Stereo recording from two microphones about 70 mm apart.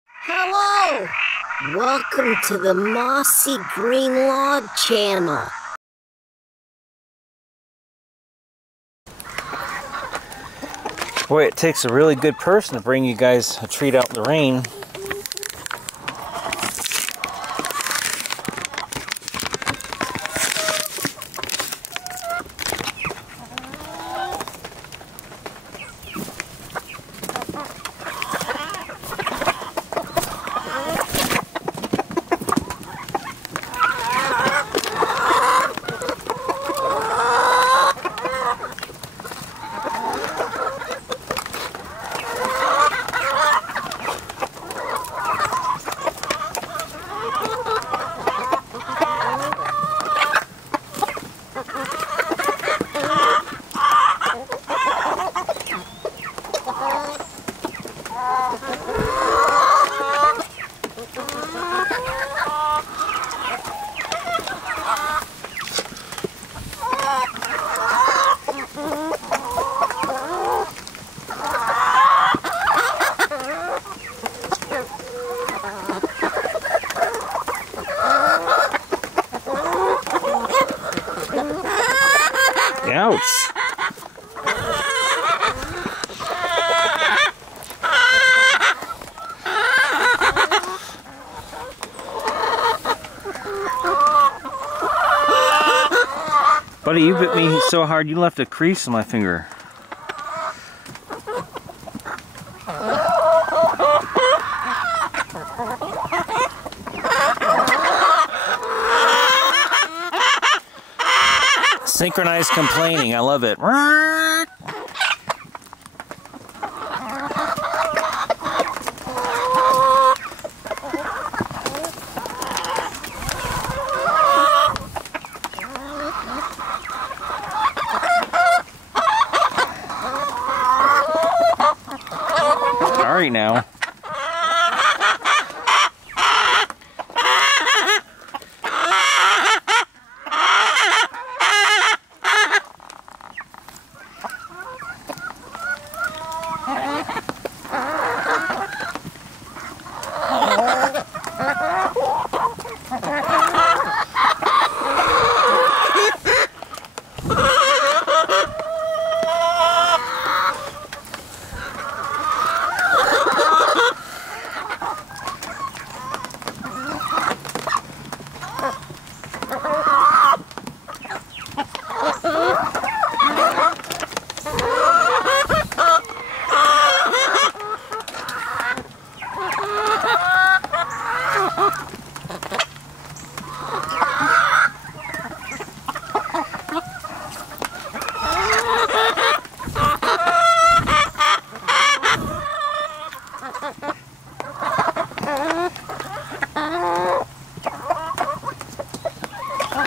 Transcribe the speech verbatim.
Hello! Welcome to the Mossy Green Log channel. Boy, it takes a really good person to bring you guys a treat out in the rain. Ouch! Buddy, you bit me so hard you left a crease in my finger. Synchronized complaining, I love it. All right now.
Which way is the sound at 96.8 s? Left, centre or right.
Left.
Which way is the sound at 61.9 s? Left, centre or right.
Centre.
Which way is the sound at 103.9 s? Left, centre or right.
Right.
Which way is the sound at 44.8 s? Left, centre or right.
Centre.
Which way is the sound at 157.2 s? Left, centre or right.
Left.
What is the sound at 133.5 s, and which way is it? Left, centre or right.
Chicken, centre.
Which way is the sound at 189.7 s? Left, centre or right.
Centre.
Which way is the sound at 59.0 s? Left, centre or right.
Left.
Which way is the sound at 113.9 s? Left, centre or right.
Left.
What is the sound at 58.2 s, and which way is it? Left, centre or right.
Chicken, centre.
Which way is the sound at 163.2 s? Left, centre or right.
Right.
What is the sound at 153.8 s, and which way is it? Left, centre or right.
Chicken, centre.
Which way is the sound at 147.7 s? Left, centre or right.
Centre.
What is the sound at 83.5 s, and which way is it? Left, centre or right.
Chicken, centre.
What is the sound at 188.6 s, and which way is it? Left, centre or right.
Chicken, left.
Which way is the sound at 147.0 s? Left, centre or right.
Centre.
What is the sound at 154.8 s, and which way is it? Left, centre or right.
Chicken, left.